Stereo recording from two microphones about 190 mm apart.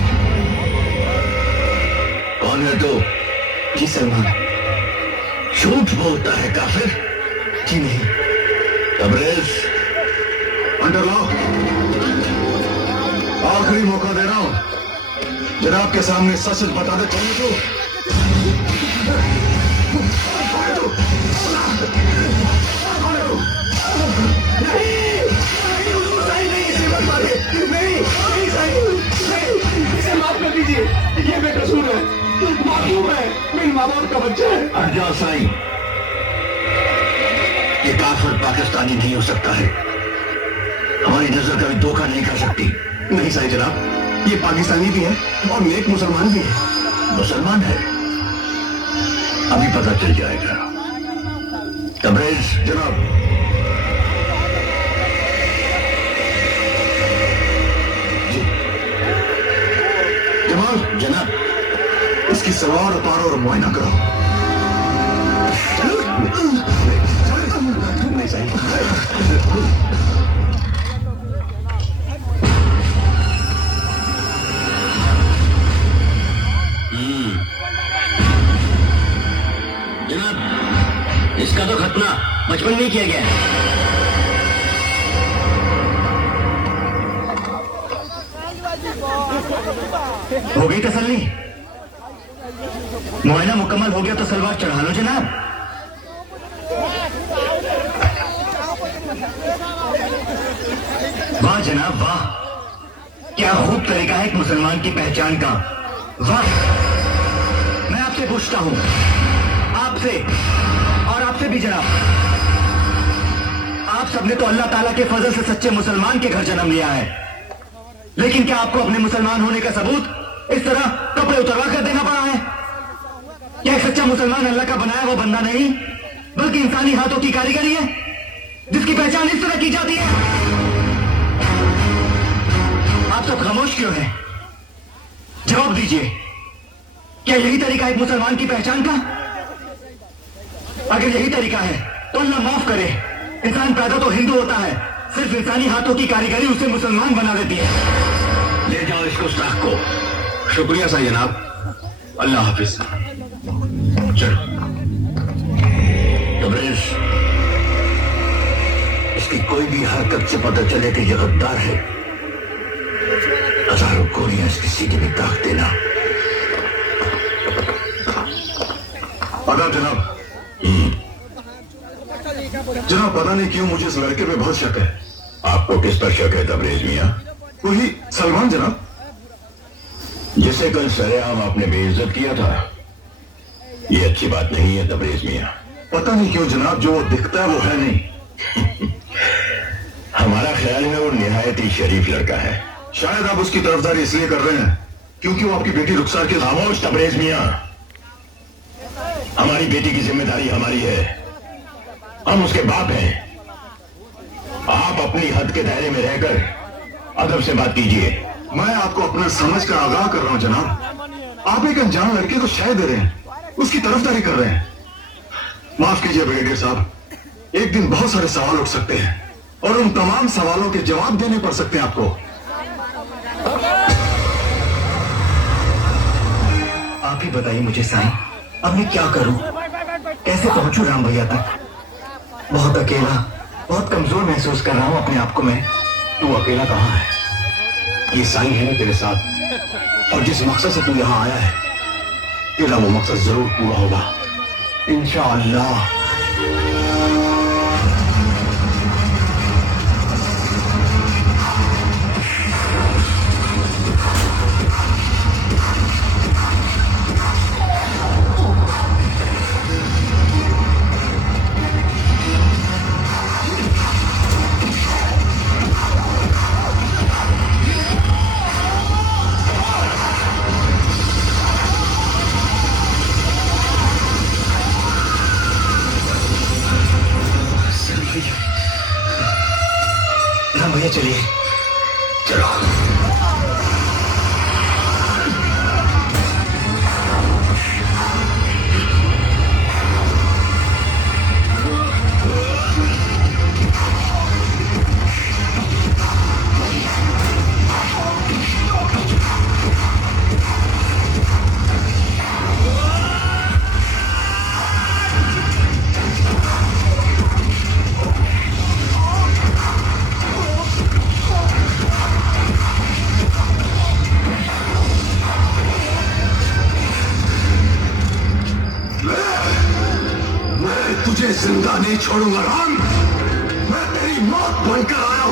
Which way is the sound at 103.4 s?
25° right (ahead or behind).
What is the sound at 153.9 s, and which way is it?
Music, 25° right (ahead or behind).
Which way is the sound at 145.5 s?
25° right (ahead or behind).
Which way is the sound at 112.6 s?
25° right (ahead or behind).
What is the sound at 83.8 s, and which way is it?
Train, 25° right (ahead or behind).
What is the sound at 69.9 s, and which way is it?
Music, 20° right (ahead or behind).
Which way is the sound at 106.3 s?
25° right (ahead or behind).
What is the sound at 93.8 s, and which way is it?
Speech, 25° right (ahead or behind).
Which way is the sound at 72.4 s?
25° right (ahead or behind).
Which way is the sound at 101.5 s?
25° right (ahead or behind).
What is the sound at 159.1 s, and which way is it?
Speech, 15° right (ahead or behind).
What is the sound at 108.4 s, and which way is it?
Speech, 25° right (ahead or behind).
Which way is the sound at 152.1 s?
25° right (ahead or behind).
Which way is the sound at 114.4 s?
25° right (ahead or behind).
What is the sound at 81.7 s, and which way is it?
Music, 25° right (ahead or behind).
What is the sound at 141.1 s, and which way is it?
A man's voice, 25° right (ahead or behind).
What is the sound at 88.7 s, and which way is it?
Vehicle, 15° right (ahead or behind).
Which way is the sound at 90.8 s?
25° right (ahead or behind).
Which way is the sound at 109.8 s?
25° right (ahead or behind).